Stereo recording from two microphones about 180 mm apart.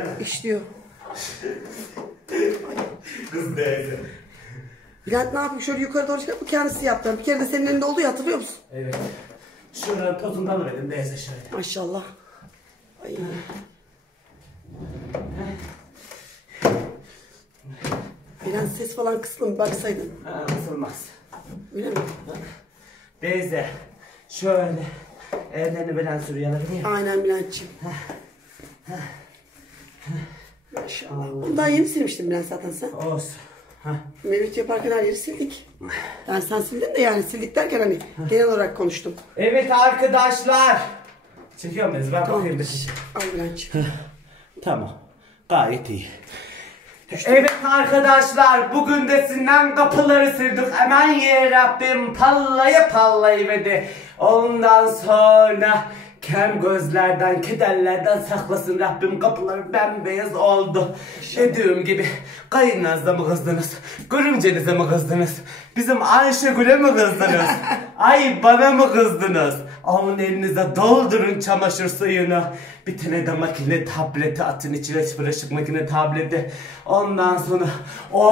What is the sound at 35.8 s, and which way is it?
Speech, 5° right (ahead or behind).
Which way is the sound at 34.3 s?
20° right (ahead or behind).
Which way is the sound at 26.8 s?
20° right (ahead or behind).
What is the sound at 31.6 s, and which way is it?
Speech, 20° right (ahead or behind).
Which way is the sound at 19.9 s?
20° right (ahead or behind).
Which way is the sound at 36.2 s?
25° right (ahead or behind).